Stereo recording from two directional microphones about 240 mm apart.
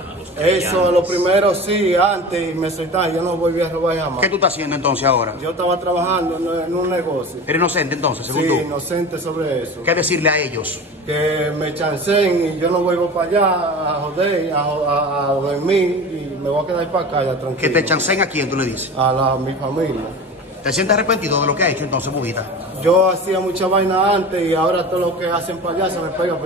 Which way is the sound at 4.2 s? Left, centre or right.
Centre.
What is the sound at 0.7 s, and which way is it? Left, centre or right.
A man's voice, right.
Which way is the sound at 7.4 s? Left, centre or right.
Centre.